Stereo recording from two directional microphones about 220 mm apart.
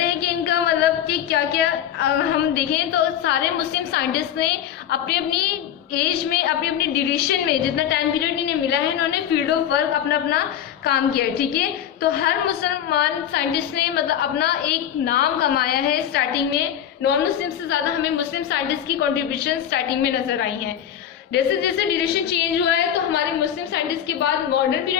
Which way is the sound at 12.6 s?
45° left (ahead or behind).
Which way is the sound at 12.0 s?
45° left (ahead or behind).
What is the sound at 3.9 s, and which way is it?
A woman's voice, 50° left (ahead or behind).